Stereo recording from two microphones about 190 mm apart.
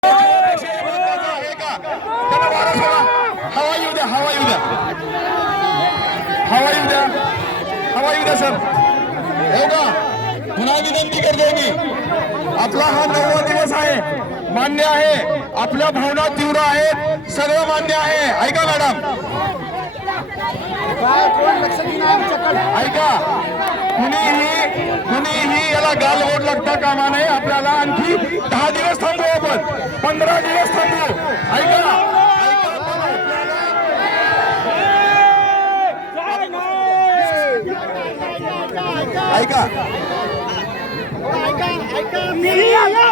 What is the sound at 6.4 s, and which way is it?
A man's voice, 10° left (ahead or behind).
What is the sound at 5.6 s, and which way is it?
Run, 20° right (ahead or behind).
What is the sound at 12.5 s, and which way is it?
A man's voice, 20° left (ahead or behind).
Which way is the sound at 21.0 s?
30° left (ahead or behind).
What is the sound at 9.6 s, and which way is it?
A man's voice, 25° left (ahead or behind).